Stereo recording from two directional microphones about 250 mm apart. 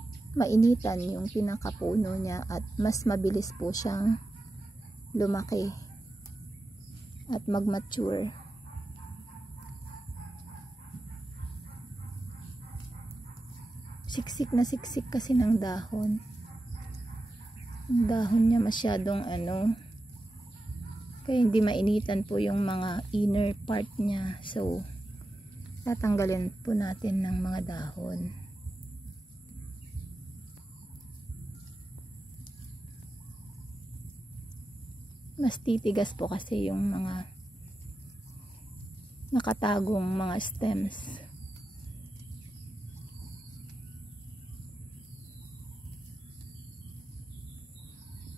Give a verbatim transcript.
mainitan yung pinakapuno niya at mas mabilis po siyang lumaki at mag-mature. Siksik na siksik kasi ng dahon. Ang dahon niya masyadong ano, kaya hindi mainitan po yung mga inner part niya. So, tatanggalin po natin ng mga dahon. Mas titigas po kasi yung mga nakatagong mga stems.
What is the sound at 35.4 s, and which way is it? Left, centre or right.
A woman's voice, centre.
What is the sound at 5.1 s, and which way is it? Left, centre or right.
A woman's voice, centre.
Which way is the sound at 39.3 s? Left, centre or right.
Centre.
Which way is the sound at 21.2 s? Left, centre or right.
Centre.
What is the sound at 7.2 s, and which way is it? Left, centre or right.
A woman's voice, centre.